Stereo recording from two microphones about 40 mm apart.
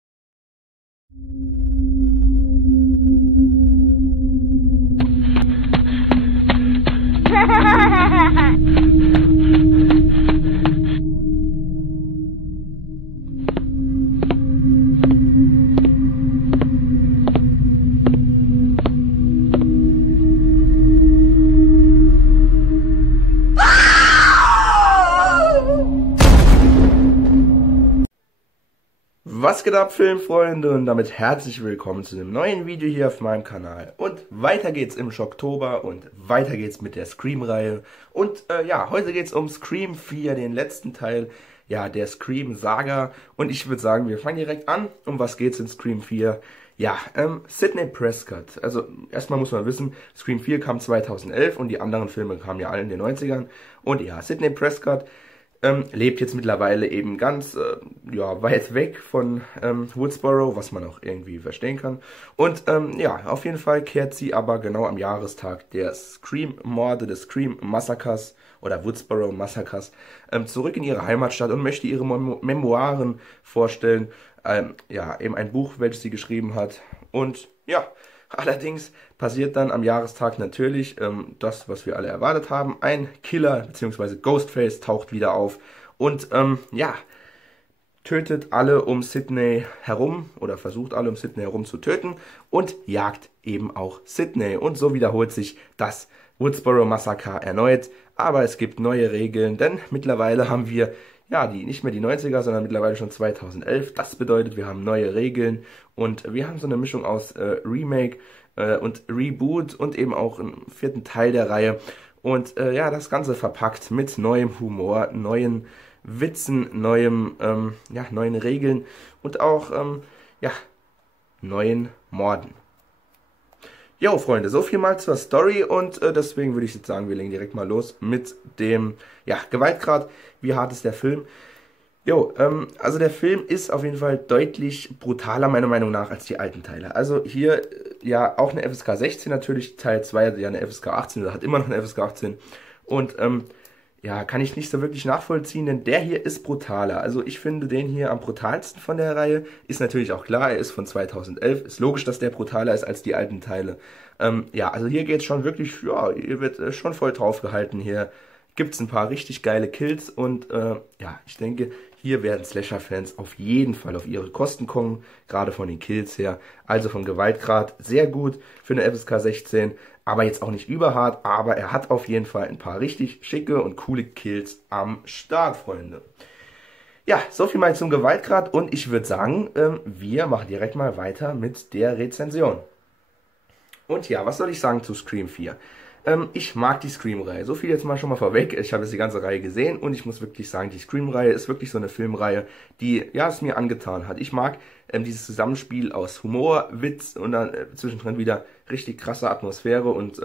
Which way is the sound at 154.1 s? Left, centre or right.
Centre.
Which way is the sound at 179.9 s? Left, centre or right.
Left.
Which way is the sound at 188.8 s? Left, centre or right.
Centre.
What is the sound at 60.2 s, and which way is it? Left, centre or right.
Speech, centre.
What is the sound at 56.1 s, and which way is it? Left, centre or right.
Speech, left.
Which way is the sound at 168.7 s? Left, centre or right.
Left.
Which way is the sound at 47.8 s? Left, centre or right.
Left.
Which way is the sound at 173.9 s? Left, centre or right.
Centre.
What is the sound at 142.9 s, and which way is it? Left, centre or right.
Speech, left.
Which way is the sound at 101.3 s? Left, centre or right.
Left.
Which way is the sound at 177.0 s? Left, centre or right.
Left.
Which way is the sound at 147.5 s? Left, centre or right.
Centre.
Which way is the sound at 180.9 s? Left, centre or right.
Left.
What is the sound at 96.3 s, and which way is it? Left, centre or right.
Speech, left.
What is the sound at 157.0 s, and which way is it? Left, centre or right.
Speech, centre.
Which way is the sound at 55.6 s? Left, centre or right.
Centre.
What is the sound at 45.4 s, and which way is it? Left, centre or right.
Speech, centre.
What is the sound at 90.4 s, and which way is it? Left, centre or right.
Speech, left.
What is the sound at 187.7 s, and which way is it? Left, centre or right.
Speech, left.